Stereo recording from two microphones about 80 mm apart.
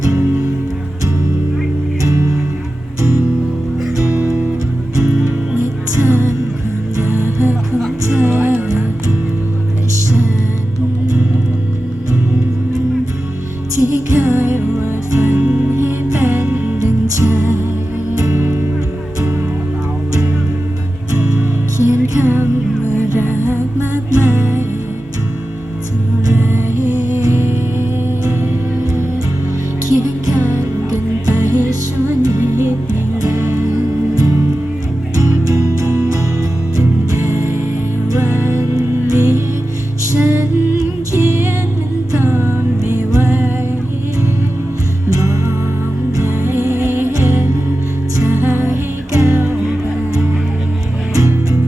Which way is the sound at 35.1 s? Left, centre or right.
Right.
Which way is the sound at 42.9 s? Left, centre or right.
Right.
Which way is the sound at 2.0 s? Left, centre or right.
Right.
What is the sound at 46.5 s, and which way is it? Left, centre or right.
Music, right.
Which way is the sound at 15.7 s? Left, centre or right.
Right.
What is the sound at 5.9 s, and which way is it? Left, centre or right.
Music, right.